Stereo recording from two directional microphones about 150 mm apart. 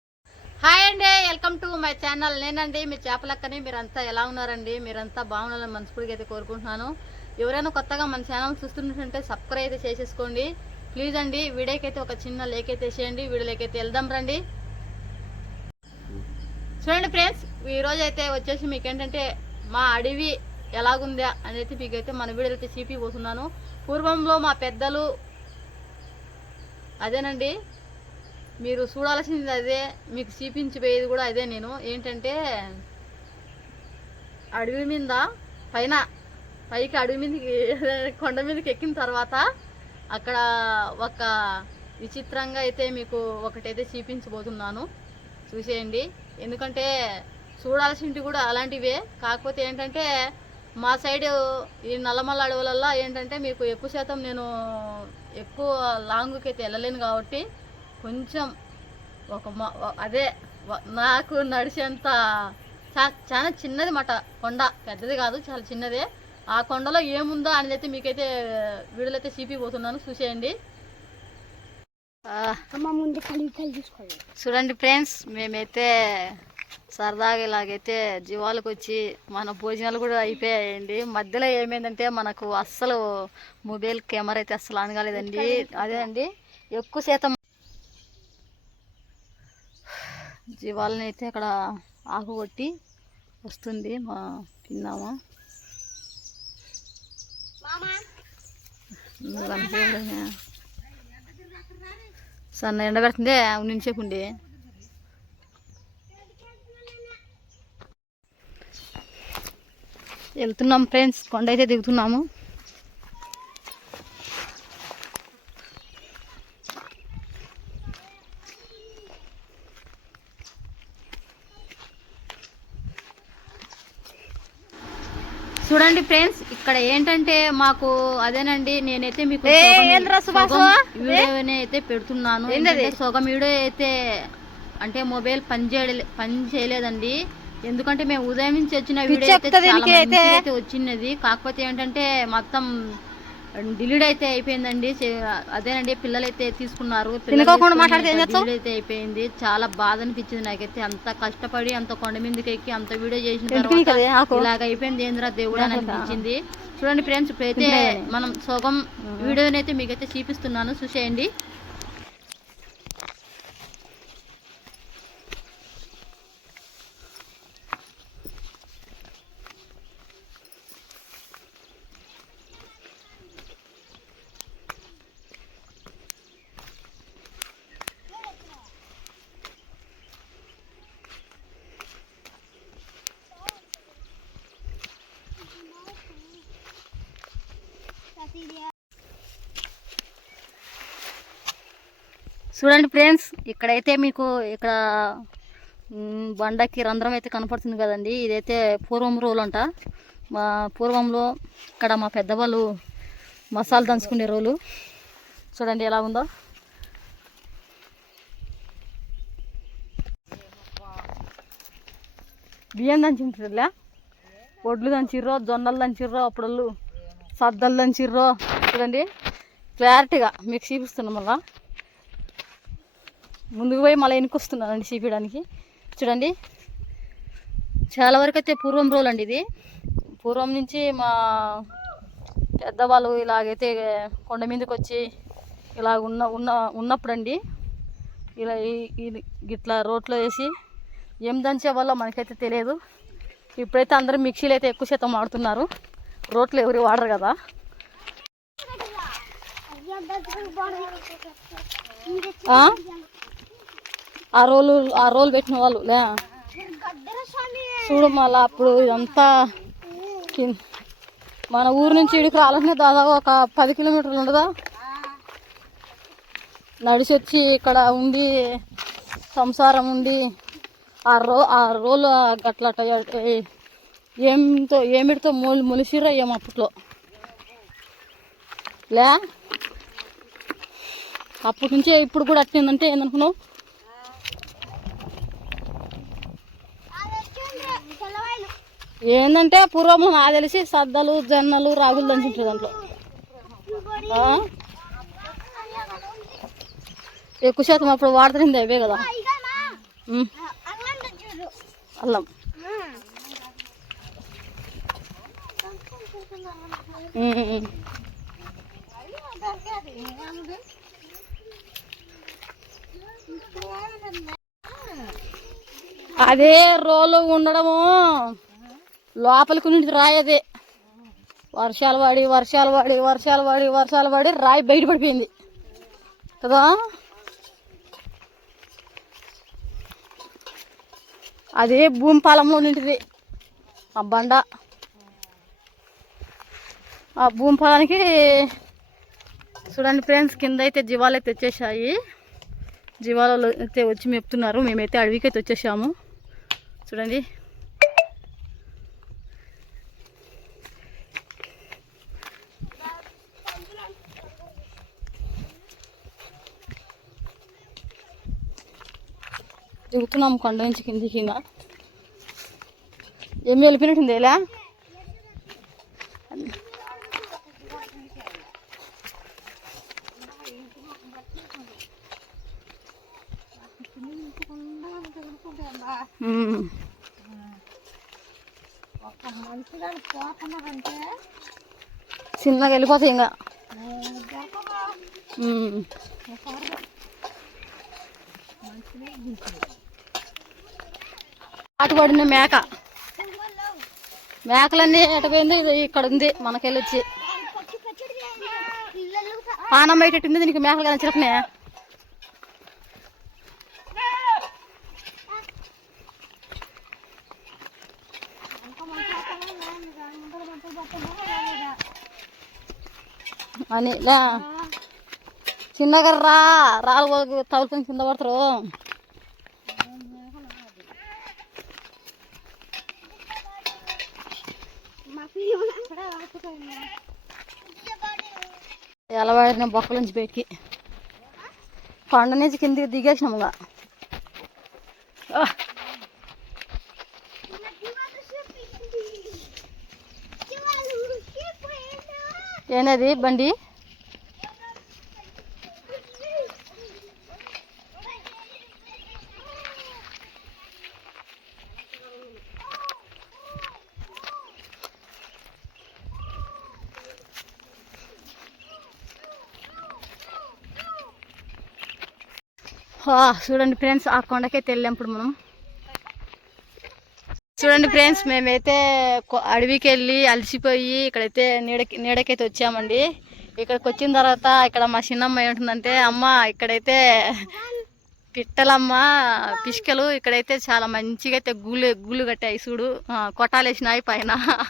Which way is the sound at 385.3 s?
35° right (ahead or behind).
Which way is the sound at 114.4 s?
10° left (ahead or behind).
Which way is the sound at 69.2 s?
5° right (ahead or behind).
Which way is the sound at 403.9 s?
15° right (ahead or behind).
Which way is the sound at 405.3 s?
30° right (ahead or behind).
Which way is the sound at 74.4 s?
Centre (ahead or behind).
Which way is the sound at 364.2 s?
45° right (ahead or behind).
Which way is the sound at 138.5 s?
5° left (ahead or behind).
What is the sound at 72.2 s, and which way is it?
Speech, centre (ahead or behind).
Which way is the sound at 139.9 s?
15° right (ahead or behind).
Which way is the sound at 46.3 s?
Centre (ahead or behind).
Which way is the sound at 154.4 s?
5° left (ahead or behind).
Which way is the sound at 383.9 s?
45° right (ahead or behind).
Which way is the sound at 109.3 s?
10° left (ahead or behind).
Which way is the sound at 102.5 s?
10° right (ahead or behind).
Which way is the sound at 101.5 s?
50° left (ahead or behind).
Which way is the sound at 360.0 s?
35° right (ahead or behind).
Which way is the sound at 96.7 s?
75° right (ahead or behind).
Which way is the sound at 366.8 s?
10° left (ahead or behind).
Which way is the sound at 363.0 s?
35° right (ahead or behind).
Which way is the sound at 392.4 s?
5° right (ahead or behind).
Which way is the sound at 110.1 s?
5° right (ahead or behind).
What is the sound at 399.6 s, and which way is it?
A man's voice, 15° right (ahead or behind).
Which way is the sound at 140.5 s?
5° left (ahead or behind).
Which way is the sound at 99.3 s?
60° left (ahead or behind).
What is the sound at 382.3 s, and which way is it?
A woman's voice, 20° right (ahead or behind).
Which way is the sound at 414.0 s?
25° right (ahead or behind).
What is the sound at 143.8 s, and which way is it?
A woman's voice, 10° left (ahead or behind).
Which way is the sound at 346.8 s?
5° left (ahead or behind).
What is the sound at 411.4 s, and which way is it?
Bleat, 45° right (ahead or behind).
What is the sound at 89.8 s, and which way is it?
Speech, centre (ahead or behind).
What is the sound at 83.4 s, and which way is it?
Speech, centre (ahead or behind).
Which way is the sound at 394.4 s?
20° right (ahead or behind).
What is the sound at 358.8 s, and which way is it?
Walk, 5° left (ahead or behind).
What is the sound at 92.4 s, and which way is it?
Speech, 5° right (ahead or behind).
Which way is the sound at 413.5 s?
20° right (ahead or behind).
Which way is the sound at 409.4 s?
35° right (ahead or behind).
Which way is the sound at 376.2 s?
15° right (ahead or behind).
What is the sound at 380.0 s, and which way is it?
Speech, 10° right (ahead or behind).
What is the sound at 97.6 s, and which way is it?
Speech, 30° left (ahead or behind).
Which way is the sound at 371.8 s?
25° right (ahead or behind).